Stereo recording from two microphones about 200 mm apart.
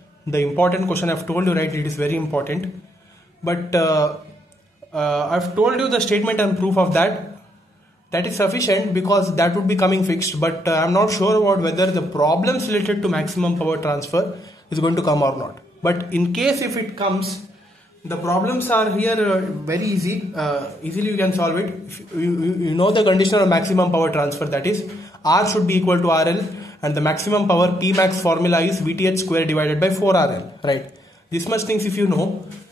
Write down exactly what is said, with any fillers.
The important question I've told you, right? It is very important. But uh, uh, I've told you the statement and proof of that. That is sufficient because that would be coming fixed. But uh, I'm not sure about whether the problems related to maximum power transfer is going to come or not. But in case if it comes, the problems are here uh, very easy. Uh, easily you can solve it. If you, you, you know the condition of maximum power transfer, that is R should be equal to R L, and the maximum power P max formula is V T H square divided by four R L, right? This much things if you know,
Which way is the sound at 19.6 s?
15° right (ahead or behind).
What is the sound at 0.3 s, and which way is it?
A man's voice, 10° left (ahead or behind).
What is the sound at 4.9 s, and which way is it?
A man's voice, centre (ahead or behind).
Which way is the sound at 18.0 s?
15° left (ahead or behind).